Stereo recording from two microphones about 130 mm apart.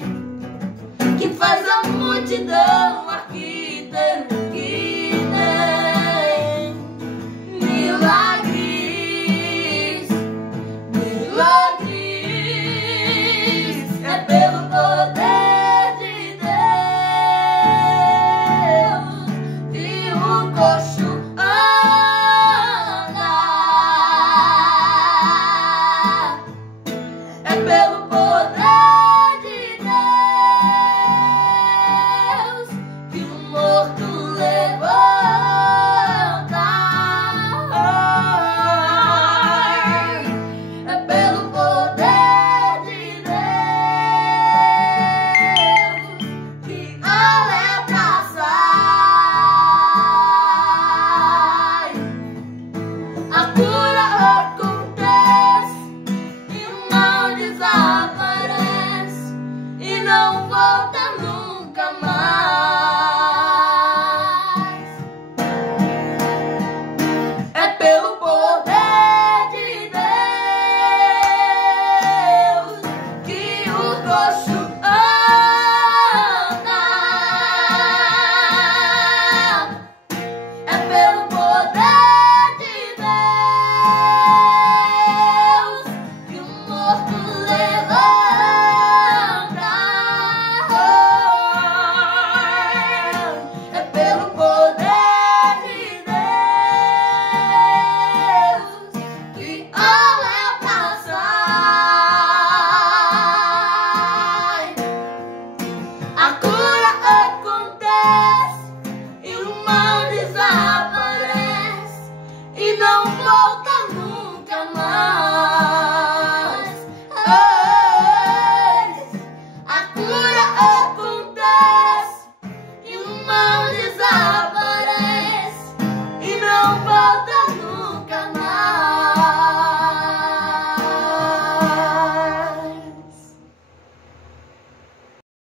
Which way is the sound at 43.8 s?
5° left (ahead or behind).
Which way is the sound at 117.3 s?
5° left (ahead or behind).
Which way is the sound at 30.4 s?
30° right (ahead or behind).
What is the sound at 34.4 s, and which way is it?
Music, 30° right (ahead or behind).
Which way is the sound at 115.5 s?
10° left (ahead or behind).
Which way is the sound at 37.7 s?
5° left (ahead or behind).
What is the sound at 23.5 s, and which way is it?
Music, 35° right (ahead or behind).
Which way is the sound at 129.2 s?
10° left (ahead or behind).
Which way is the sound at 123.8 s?
25° right (ahead or behind).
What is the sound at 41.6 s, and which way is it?
Music, 30° right (ahead or behind).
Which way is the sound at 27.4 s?
5° left (ahead or behind).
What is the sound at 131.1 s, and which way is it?
Music, 10° left (ahead or behind).